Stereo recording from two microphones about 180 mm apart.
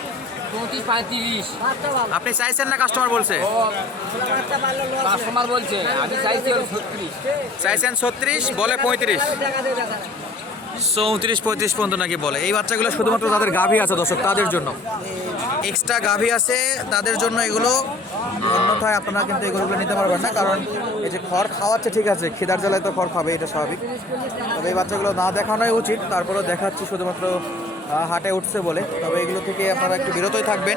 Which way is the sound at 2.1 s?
5° right (ahead or behind).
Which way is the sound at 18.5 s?
15° left (ahead or behind).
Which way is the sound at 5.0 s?
25° right (ahead or behind).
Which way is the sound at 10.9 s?
30° right (ahead or behind).